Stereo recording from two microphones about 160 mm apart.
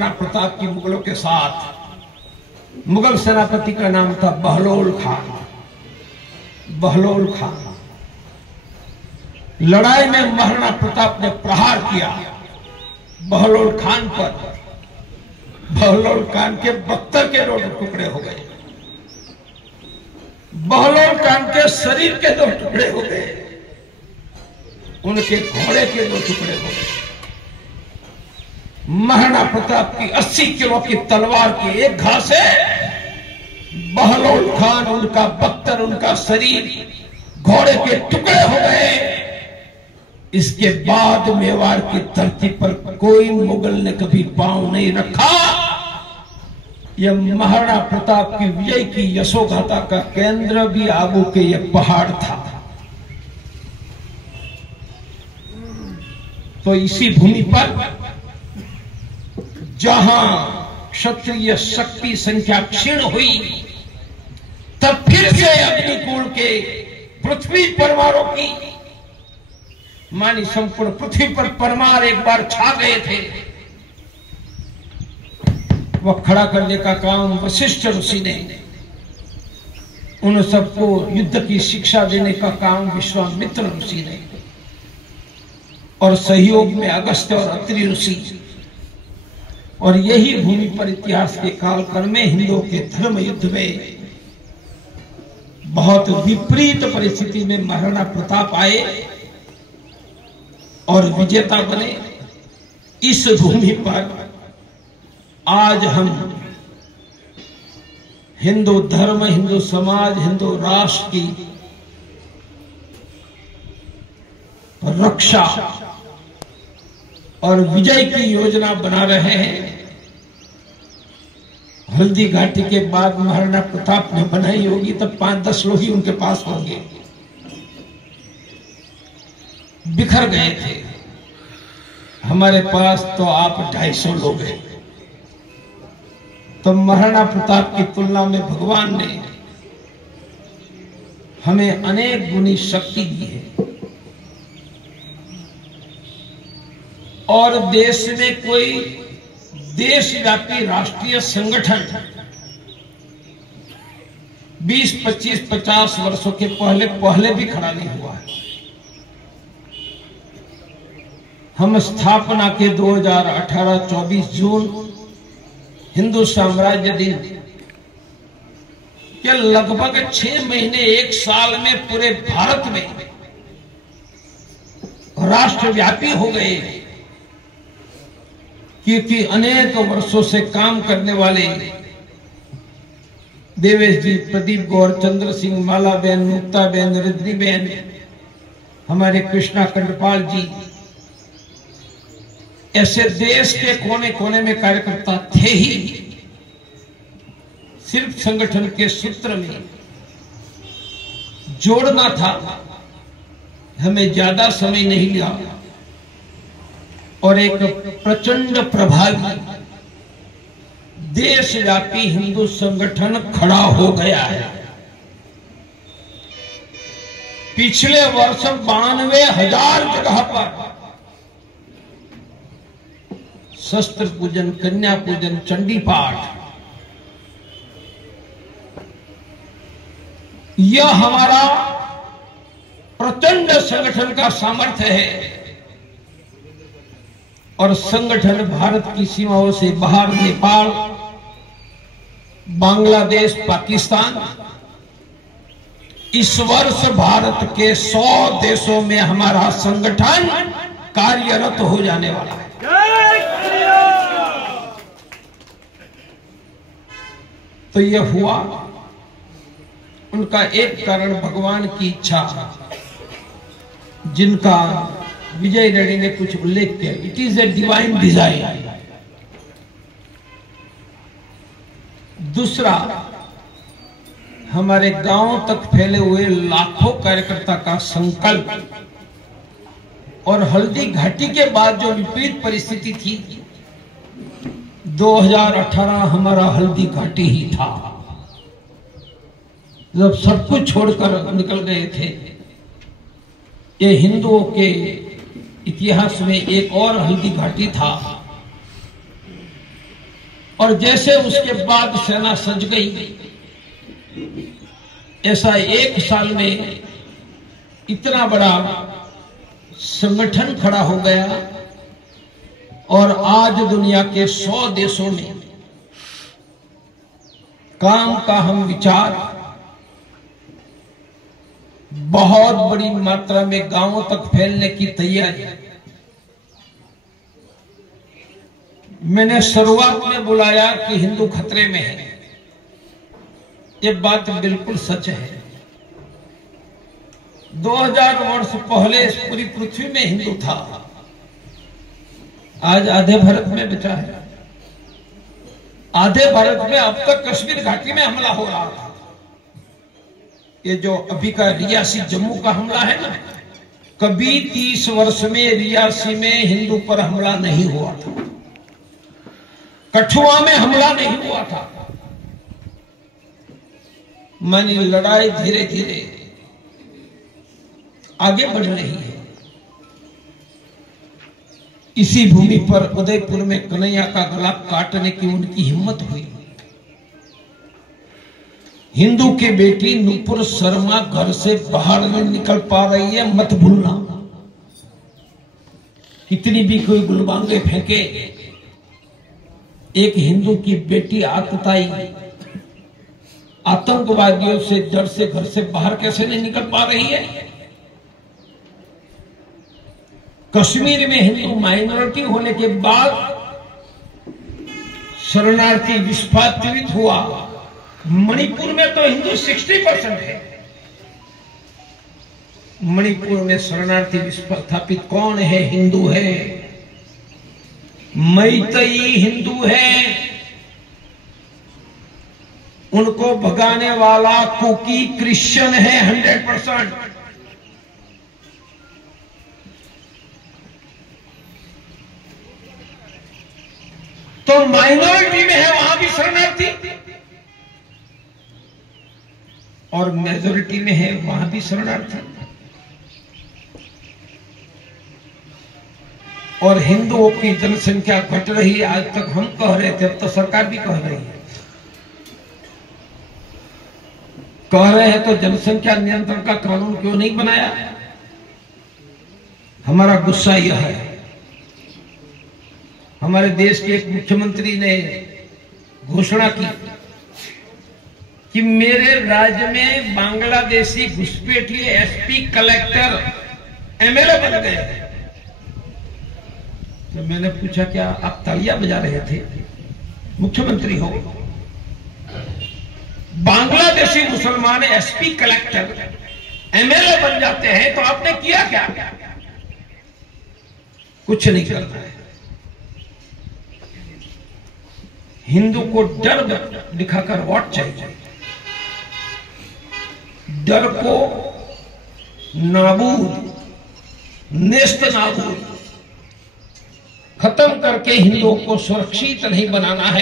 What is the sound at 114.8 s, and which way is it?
A man's voice, 30° left (ahead or behind).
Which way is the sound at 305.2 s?
35° left (ahead or behind).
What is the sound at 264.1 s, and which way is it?
Speech, 35° left (ahead or behind).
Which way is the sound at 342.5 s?
30° left (ahead or behind).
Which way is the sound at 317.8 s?
35° left (ahead or behind).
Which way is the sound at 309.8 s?
35° left (ahead or behind).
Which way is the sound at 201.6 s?
35° left (ahead or behind).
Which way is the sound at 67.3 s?
35° left (ahead or behind).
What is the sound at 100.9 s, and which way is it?
A man's voice, 35° left (ahead or behind).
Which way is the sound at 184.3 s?
35° left (ahead or behind).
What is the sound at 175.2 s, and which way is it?
A man's voice, 35° left (ahead or behind).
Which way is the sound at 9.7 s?
35° left (ahead or behind).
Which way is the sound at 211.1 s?
40° left (ahead or behind).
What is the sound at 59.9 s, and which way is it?
A man's voice, 35° left (ahead or behind).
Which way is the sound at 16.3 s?
35° left (ahead or behind).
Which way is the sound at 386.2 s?
30° left (ahead or behind).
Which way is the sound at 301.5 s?
35° left (ahead or behind).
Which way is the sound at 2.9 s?
35° left (ahead or behind).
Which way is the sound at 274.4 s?
35° left (ahead or behind).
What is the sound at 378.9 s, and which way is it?
A man's voice, 35° left (ahead or behind).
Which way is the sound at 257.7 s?
35° left (ahead or behind).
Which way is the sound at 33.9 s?
35° left (ahead or behind).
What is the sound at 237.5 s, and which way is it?
Speech, 35° left (ahead or behind).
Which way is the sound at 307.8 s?
35° left (ahead or behind).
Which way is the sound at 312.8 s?
35° left (ahead or behind).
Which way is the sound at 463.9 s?
80° left.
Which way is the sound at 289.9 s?
35° left (ahead or behind).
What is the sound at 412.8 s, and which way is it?
A man's voice, 50° left (ahead or behind).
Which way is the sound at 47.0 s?
35° left (ahead or behind).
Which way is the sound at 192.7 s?
35° left (ahead or behind).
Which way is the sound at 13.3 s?
35° left (ahead or behind).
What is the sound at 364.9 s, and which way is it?
Speech, 35° left (ahead or behind).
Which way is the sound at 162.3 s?
35° left (ahead or behind).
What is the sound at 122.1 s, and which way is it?
A man's voice, 35° left (ahead or behind).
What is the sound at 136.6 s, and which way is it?
A man's voice, 35° left (ahead or behind).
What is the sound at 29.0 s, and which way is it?
A man's voice, 35° left (ahead or behind).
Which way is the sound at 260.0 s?
35° left (ahead or behind).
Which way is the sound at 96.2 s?
30° left (ahead or behind).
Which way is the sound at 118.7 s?
35° left (ahead or behind).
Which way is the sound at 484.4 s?
65° left (ahead or behind).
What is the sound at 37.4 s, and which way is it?
A man's voice, 35° left (ahead or behind).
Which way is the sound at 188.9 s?
35° left (ahead or behind).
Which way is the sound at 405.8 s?
55° left (ahead or behind).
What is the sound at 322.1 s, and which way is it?
A man's voice, 35° left (ahead or behind).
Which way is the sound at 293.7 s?
35° left (ahead or behind).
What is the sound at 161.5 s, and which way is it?
A man's voice, 35° left (ahead or behind).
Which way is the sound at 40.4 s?
35° left (ahead or behind).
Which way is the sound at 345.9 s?
35° left (ahead or behind).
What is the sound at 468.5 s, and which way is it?
A man's voice, 70° left (ahead or behind).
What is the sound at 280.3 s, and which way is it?
A man's voice, 35° left (ahead or behind).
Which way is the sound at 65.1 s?
35° left (ahead or behind).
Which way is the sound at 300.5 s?
35° left (ahead or behind).